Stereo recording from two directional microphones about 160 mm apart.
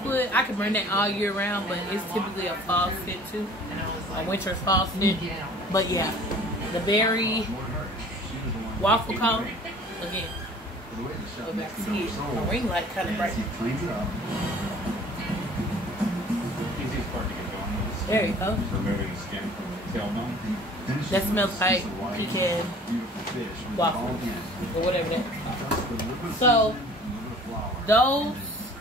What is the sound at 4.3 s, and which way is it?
Speech, 20° left (ahead or behind).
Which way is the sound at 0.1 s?
10° left (ahead or behind).